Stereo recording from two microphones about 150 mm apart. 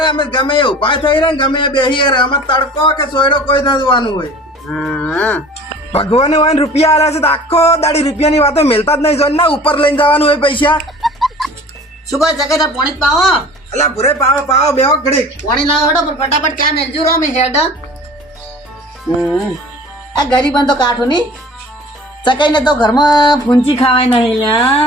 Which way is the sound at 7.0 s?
45° left (ahead or behind).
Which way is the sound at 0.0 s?
30° left (ahead or behind).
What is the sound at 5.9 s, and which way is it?
A man's voice, 40° left (ahead or behind).